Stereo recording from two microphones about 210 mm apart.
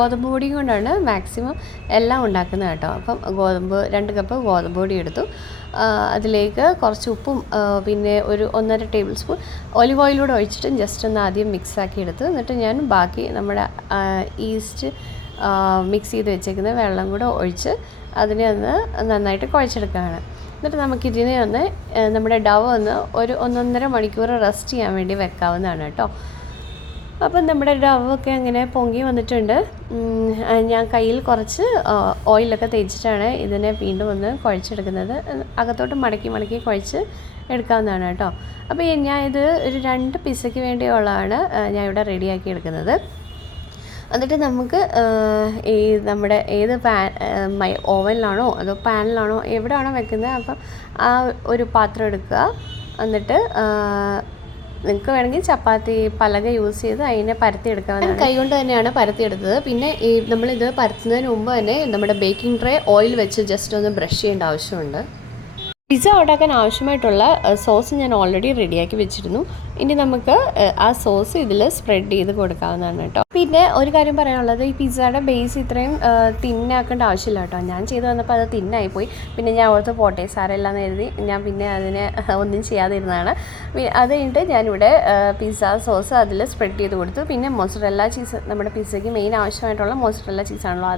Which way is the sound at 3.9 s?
Centre (ahead or behind).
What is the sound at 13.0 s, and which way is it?
A woman's voice, 25° left (ahead or behind).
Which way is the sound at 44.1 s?
20° left (ahead or behind).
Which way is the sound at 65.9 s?
35° left (ahead or behind).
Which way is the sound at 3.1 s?
20° left (ahead or behind).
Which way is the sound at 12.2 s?
5° left (ahead or behind).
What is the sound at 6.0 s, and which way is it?
A woman's voice, 20° left (ahead or behind).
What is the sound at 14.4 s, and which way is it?
A woman's voice, 25° left (ahead or behind).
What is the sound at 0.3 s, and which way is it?
A woman's voice, centre (ahead or behind).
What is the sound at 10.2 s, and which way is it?
A woman's voice, 20° left (ahead or behind).